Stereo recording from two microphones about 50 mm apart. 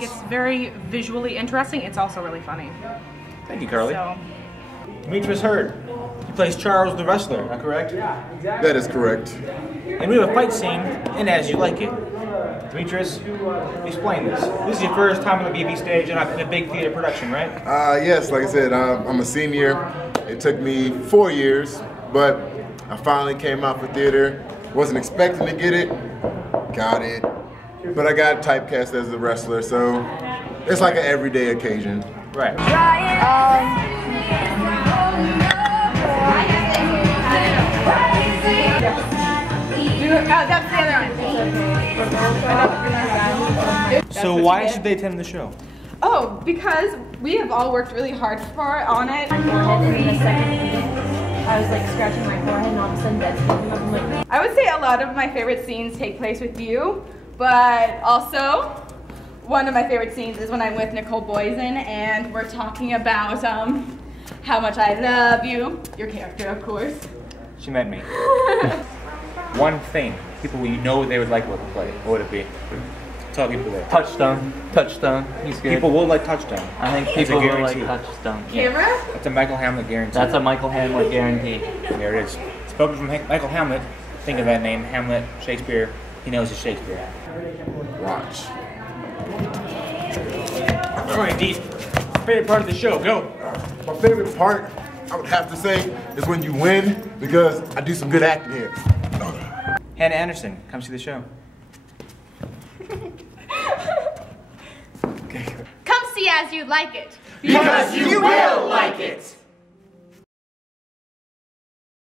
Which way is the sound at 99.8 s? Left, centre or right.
Centre.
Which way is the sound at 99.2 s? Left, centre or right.
Centre.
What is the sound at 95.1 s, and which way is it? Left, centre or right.
Battle cry, centre.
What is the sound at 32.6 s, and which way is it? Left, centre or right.
Music, left.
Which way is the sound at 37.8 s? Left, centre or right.
Right.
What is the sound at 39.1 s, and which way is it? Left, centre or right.
Music, right.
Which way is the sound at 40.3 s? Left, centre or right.
Centre.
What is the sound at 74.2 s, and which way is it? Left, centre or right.
Speech, right.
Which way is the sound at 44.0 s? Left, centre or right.
Centre.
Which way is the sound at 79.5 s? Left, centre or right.
Centre.